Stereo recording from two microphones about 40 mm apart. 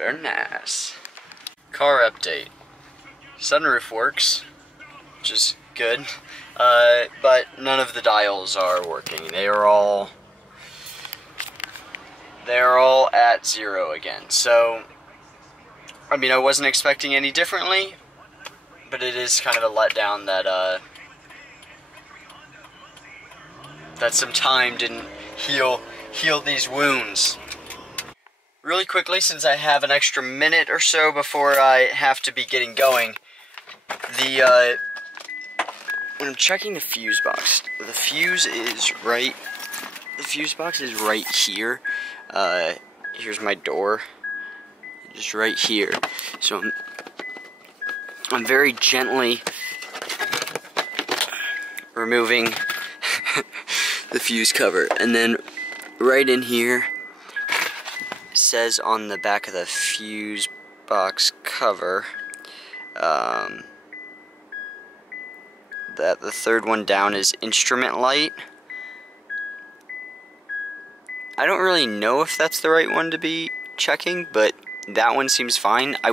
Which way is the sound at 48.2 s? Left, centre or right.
Right.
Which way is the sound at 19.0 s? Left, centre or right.
Centre.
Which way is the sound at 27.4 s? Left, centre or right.
Left.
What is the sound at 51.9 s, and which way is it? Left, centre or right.
Speech, centre.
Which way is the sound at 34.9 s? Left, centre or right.
Left.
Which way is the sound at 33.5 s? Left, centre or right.
Left.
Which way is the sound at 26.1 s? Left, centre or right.
Left.